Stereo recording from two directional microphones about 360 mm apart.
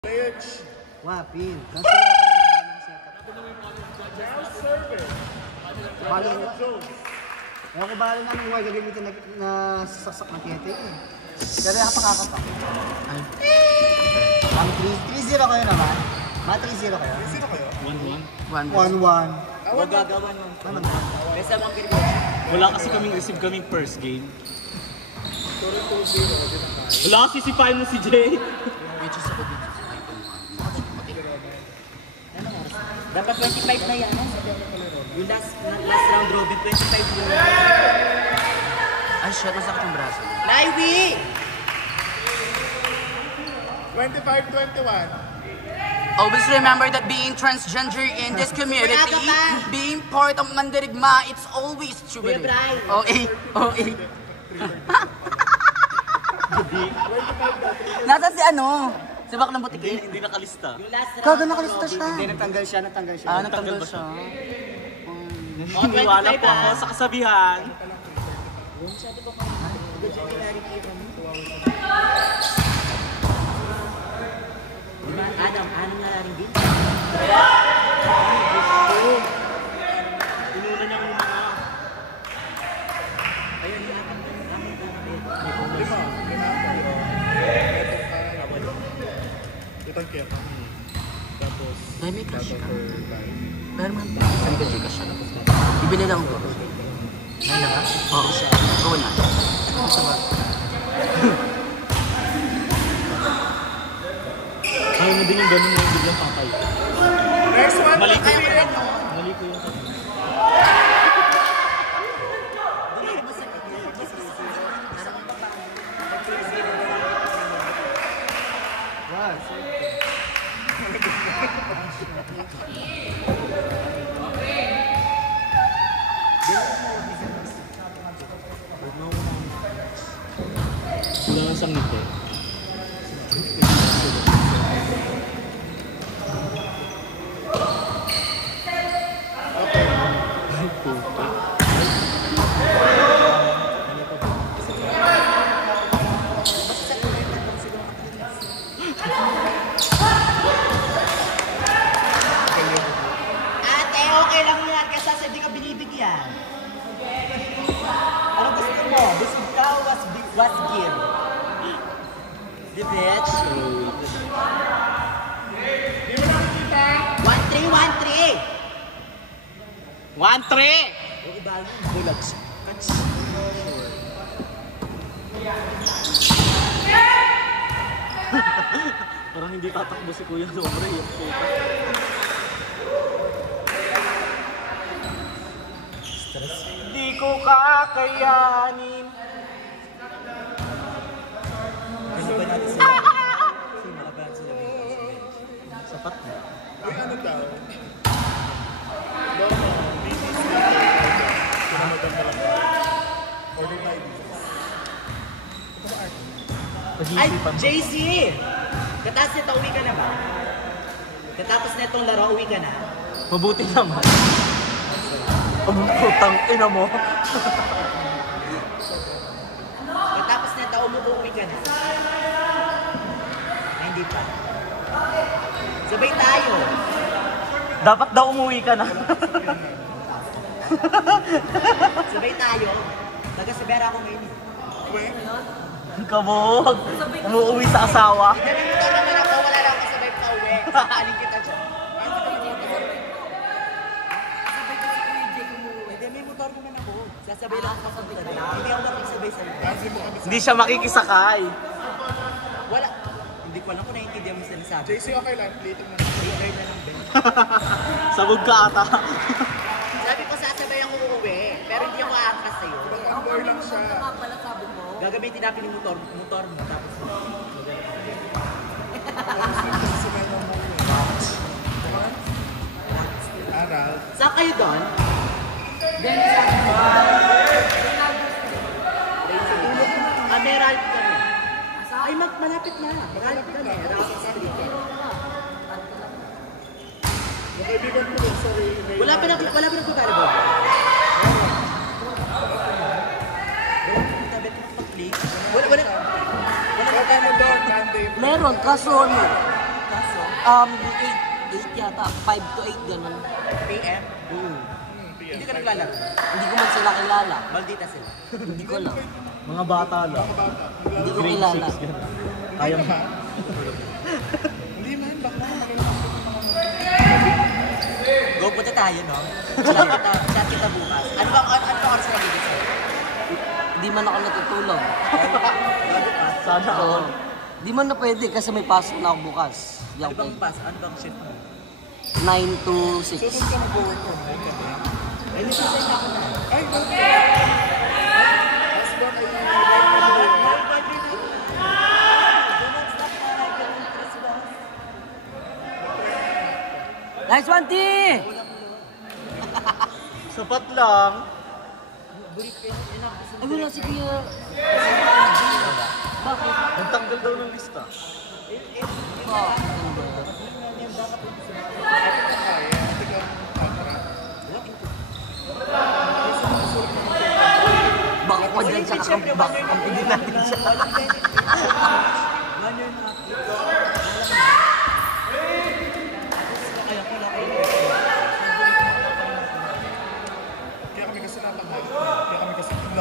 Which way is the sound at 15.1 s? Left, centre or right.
Centre.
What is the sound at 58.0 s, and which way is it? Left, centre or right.
A man's voice, centre.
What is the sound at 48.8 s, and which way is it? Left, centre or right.
A woman's voice, left.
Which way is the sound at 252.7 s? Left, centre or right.
Left.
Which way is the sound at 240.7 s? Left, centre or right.
Centre.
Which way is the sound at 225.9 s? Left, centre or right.
Left.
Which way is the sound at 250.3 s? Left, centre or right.
Centre.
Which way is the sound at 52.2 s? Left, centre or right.
Left.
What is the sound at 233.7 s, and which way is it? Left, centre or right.
Speech, left.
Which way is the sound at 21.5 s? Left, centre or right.
Left.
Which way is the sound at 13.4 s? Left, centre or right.
Left.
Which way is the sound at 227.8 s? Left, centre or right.
Centre.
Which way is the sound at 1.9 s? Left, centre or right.
Centre.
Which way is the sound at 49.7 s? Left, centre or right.
Centre.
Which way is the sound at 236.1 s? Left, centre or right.
Centre.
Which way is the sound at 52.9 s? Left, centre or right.
Centre.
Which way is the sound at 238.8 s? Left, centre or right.
Left.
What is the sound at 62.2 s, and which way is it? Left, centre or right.
Speech, right.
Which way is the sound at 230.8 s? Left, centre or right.
Centre.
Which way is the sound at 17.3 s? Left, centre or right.
Left.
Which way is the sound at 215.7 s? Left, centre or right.
Centre.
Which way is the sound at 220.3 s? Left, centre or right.
Left.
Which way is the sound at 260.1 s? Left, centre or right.
Left.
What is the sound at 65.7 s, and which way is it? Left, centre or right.
A woman's voice, left.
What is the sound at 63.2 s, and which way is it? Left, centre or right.
Speech, centre.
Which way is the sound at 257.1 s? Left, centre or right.
Centre.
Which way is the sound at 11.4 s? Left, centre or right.
Centre.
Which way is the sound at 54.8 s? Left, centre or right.
Centre.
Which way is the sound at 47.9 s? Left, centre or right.
Centre.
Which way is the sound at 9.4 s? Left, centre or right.
Right.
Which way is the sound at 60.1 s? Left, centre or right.
Centre.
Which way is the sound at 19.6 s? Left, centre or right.
Left.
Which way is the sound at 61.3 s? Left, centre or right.
Centre.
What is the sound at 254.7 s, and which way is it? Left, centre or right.
Speech, left.